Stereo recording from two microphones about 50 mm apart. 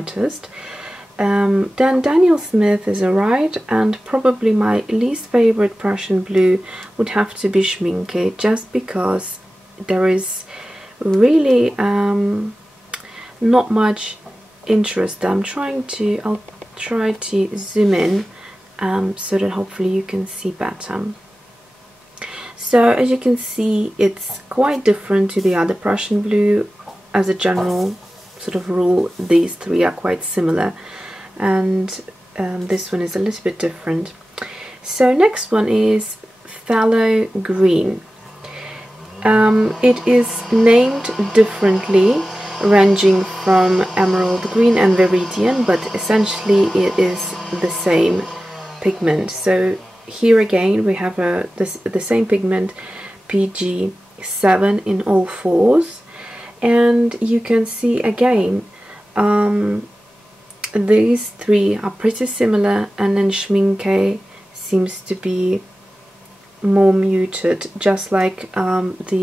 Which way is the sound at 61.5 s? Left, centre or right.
Centre.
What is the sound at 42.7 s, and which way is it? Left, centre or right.
Speech, centre.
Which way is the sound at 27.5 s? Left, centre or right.
Centre.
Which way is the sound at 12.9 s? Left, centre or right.
Centre.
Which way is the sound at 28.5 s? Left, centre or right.
Centre.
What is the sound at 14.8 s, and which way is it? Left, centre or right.
Speech, right.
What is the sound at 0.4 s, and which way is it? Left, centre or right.
Speech, centre.